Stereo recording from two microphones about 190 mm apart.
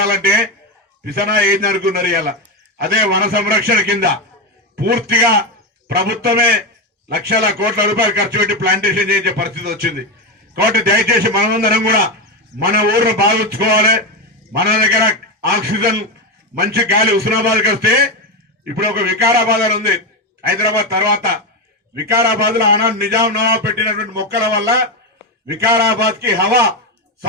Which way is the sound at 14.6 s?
50° right (ahead or behind).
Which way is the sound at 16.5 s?
55° right (ahead or behind).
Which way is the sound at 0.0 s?
55° right (ahead or behind).